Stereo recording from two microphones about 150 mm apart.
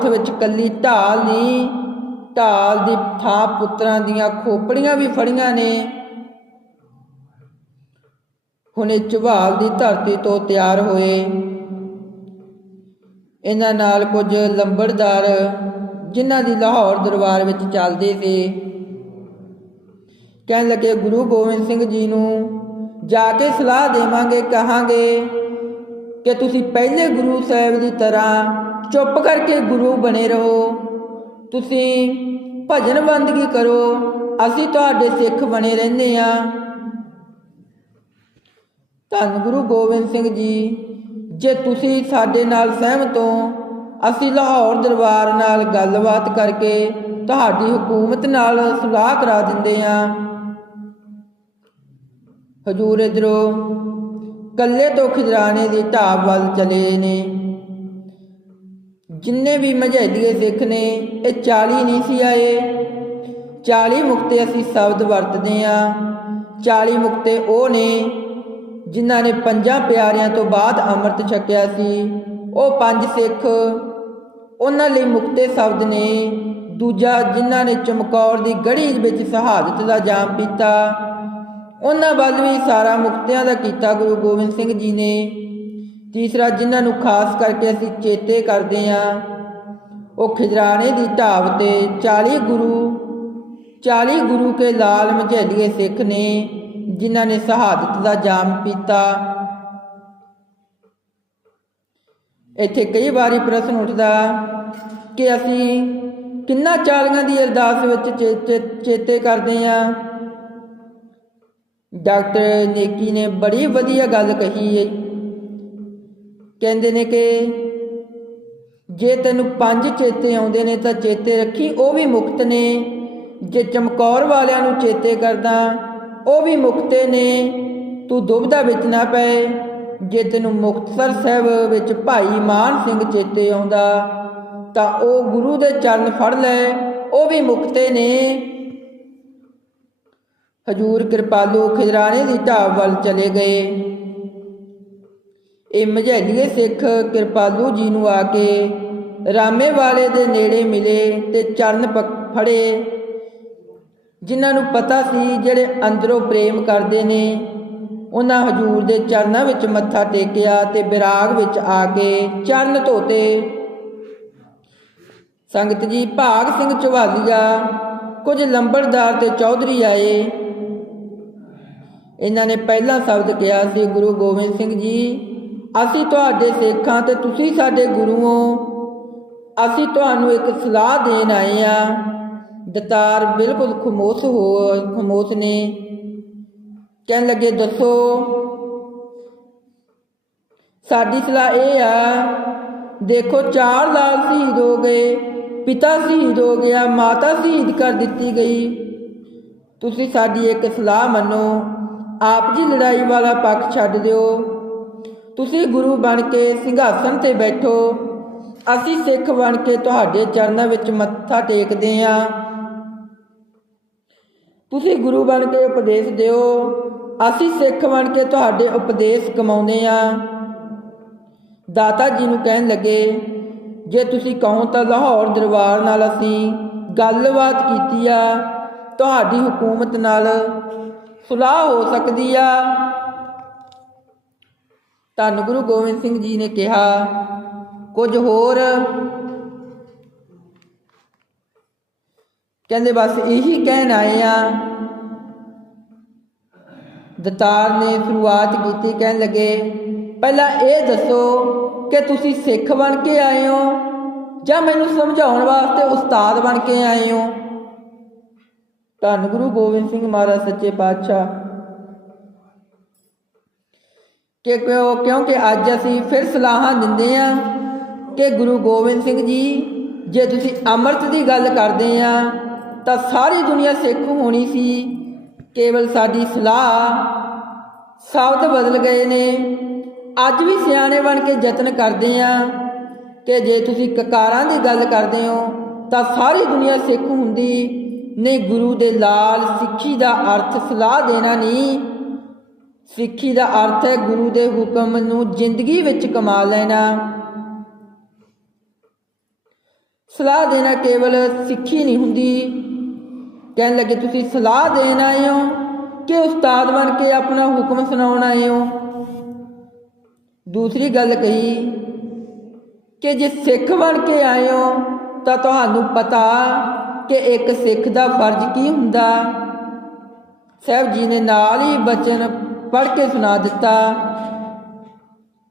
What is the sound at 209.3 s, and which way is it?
A man's voice, 35° right (ahead or behind).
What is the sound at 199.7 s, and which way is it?
A woman's voice, 30° right (ahead or behind).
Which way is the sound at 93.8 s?
30° right (ahead or behind).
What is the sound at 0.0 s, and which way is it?
Speech, 30° right (ahead or behind).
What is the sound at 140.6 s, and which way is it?
Mantra, 25° right (ahead or behind).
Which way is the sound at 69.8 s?
30° right (ahead or behind).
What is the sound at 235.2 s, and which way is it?
Mantra, 30° right (ahead or behind).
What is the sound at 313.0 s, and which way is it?
A man's voice, 30° right (ahead or behind).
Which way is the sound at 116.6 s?
30° right (ahead or behind).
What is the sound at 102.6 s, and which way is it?
Speech, 30° right (ahead or behind).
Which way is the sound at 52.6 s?
30° right (ahead or behind).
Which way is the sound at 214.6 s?
35° right (ahead or behind).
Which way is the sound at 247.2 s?
30° right (ahead or behind).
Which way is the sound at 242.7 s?
25° right (ahead or behind).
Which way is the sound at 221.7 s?
35° right (ahead or behind).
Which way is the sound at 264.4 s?
30° right (ahead or behind).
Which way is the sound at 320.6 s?
30° right (ahead or behind).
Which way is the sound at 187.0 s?
30° right (ahead or behind).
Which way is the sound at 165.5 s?
30° right (ahead or behind).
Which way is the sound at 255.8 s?
25° right (ahead or behind).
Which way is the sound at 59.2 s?
30° right (ahead or behind).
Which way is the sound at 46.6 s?
30° right (ahead or behind).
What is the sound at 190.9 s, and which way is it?
Speech, 30° right (ahead or behind).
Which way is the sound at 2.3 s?
30° right (ahead or behind).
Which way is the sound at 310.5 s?
30° right (ahead or behind).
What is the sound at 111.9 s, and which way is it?
Speech, 30° right (ahead or behind).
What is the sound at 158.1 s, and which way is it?
A woman's voice, 30° right (ahead or behind).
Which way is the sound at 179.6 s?
30° right (ahead or behind).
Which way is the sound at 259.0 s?
30° right (ahead or behind).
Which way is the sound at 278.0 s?
30° right (ahead or behind).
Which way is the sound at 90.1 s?
30° right (ahead or behind).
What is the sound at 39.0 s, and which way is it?
A woman's voice, 30° right (ahead or behind).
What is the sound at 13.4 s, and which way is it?
Speech, 30° right (ahead or behind).